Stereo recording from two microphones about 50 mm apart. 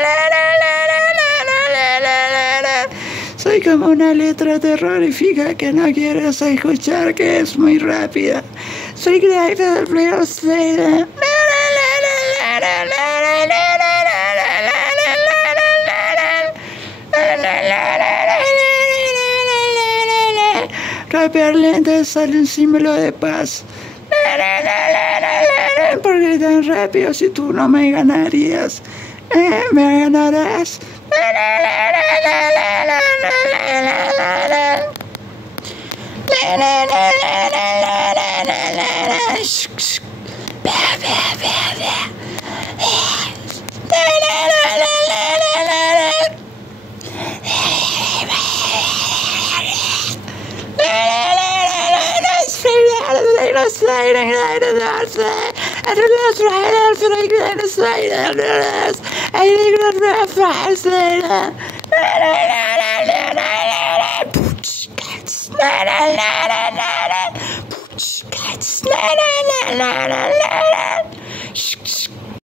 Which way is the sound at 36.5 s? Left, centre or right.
Centre.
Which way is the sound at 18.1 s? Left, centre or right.
Centre.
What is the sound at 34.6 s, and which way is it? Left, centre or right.
Babbling, right.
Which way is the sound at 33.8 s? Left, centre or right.
Right.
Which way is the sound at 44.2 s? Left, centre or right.
Centre.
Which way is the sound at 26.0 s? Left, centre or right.
Centre.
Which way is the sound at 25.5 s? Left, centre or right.
Centre.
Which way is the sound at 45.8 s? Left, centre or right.
Right.